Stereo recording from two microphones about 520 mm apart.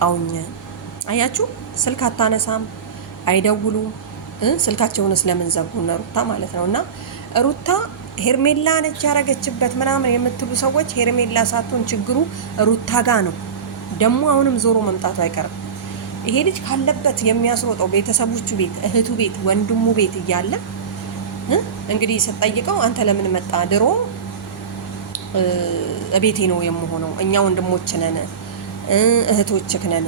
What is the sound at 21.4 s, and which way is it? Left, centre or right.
A woman's voice, left.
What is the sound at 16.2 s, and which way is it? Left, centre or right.
A woman's voice, left.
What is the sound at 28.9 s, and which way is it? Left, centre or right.
A woman's voice, left.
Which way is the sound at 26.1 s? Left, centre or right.
Left.